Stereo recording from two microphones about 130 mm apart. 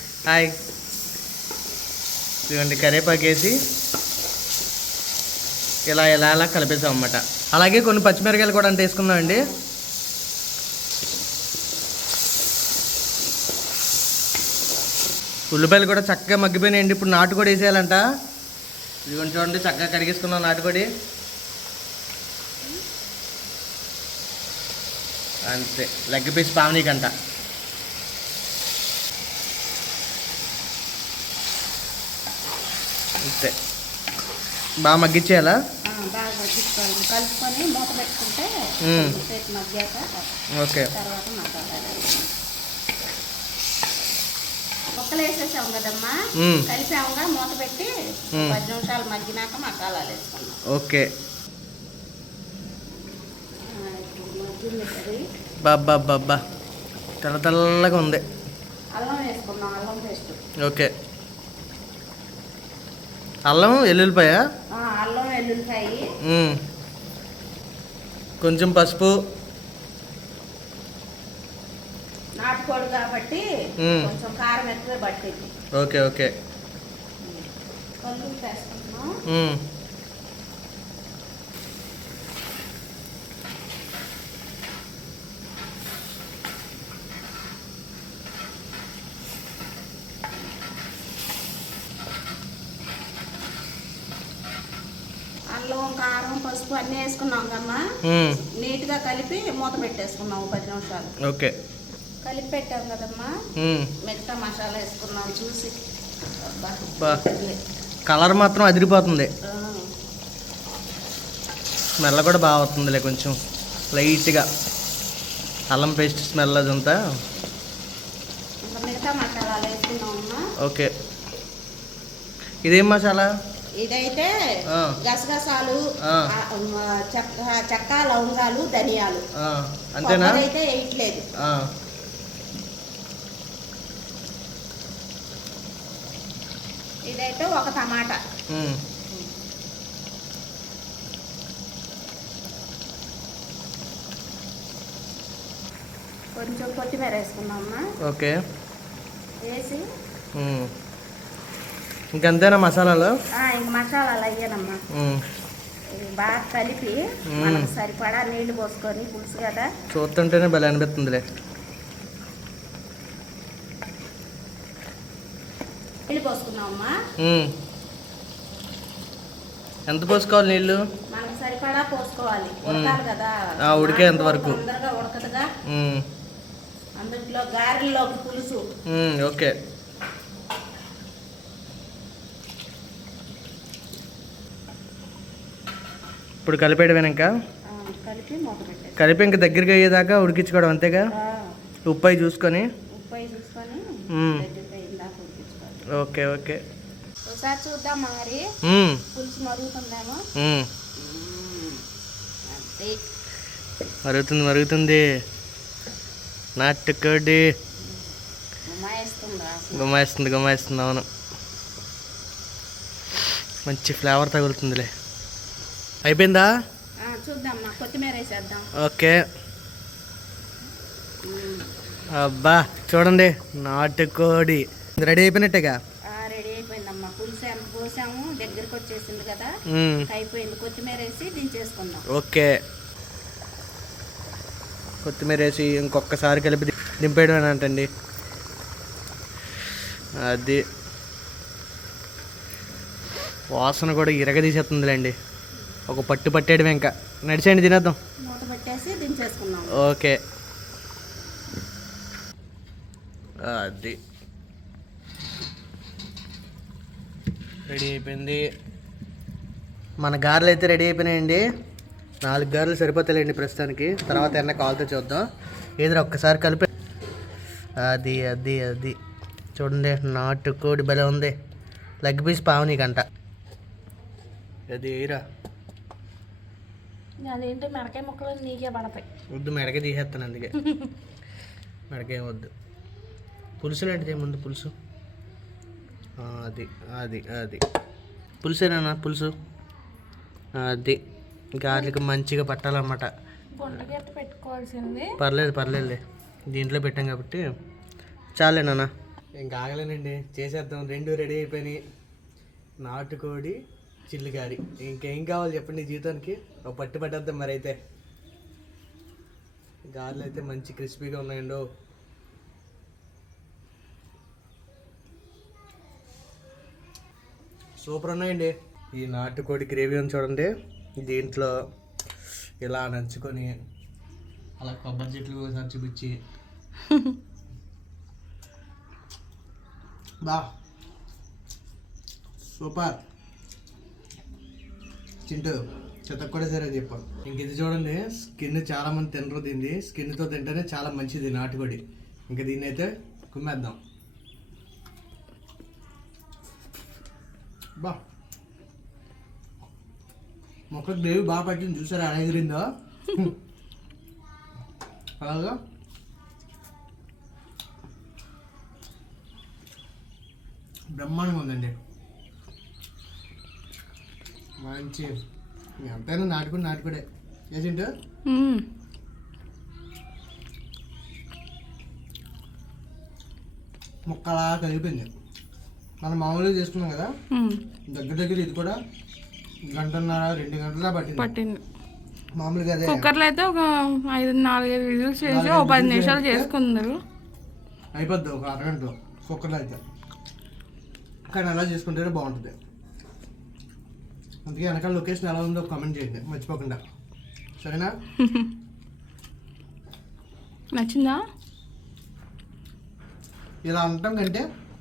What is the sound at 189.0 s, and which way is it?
A man's voice, 15° right (ahead or behind).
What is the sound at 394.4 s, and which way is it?
Speech, 40° right (ahead or behind).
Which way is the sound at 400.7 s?
10° right (ahead or behind).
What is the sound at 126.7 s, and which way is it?
Speech, 40° right (ahead or behind).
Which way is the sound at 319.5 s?
15° right (ahead or behind).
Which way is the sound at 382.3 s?
10° right (ahead or behind).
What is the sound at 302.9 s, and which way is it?
Speech, 5° right (ahead or behind).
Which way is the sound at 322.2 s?
15° right (ahead or behind).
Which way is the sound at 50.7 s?
10° right (ahead or behind).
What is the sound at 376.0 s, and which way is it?
Speech, 45° right (ahead or behind).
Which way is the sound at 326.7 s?
20° right (ahead or behind).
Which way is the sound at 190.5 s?
5° right (ahead or behind).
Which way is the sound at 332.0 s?
40° right (ahead or behind).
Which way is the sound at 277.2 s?
15° left (ahead or behind).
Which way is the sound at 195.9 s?
5° right (ahead or behind).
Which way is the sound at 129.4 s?
10° left (ahead or behind).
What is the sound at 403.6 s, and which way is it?
Speech, 40° right (ahead or behind).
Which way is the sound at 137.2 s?
10° right (ahead or behind).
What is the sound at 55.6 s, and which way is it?
Speech, centre (ahead or behind).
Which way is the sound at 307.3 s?
30° right (ahead or behind).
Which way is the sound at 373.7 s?
45° right (ahead or behind).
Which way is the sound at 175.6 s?
5° left (ahead or behind).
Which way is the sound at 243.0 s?
10° right (ahead or behind).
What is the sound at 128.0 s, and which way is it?
A woman's voice, 30° right (ahead or behind).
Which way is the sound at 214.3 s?
5° right (ahead or behind).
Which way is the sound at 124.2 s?
35° right (ahead or behind).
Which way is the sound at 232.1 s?
Centre (ahead or behind).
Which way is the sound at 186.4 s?
10° right (ahead or behind).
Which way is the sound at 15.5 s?
Centre (ahead or behind).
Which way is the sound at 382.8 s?
10° right (ahead or behind).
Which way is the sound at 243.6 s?
5° right (ahead or behind).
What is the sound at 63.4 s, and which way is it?
Speech, centre (ahead or behind).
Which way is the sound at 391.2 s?
35° right (ahead or behind).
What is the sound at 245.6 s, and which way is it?
Snake, 10° left (ahead or behind).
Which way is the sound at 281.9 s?
15° right (ahead or behind).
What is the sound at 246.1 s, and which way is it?
Speech, centre (ahead or behind).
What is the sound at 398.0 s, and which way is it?
A woman's voice, 10° right (ahead or behind).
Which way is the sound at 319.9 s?
5° left (ahead or behind).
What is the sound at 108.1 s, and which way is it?
Speech, 5° right (ahead or behind).